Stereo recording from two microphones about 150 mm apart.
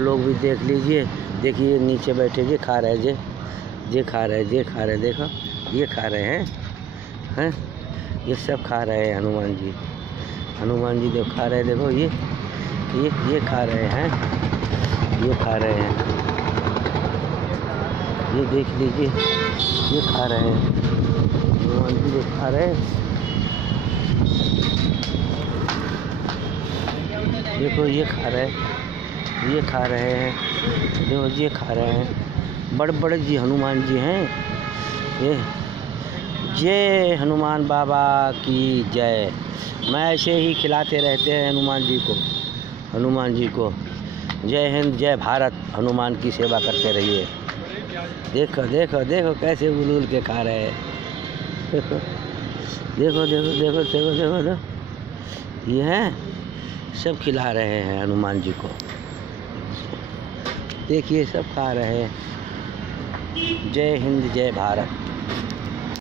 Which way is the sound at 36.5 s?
15° right (ahead or behind).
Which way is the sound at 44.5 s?
20° right (ahead or behind).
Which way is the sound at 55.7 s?
20° right (ahead or behind).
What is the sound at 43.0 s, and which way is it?
Speech, 20° right (ahead or behind).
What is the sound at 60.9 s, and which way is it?
Speech, 45° right (ahead or behind).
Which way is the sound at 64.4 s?
25° right (ahead or behind).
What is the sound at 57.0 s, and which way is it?
Speech, 45° right (ahead or behind).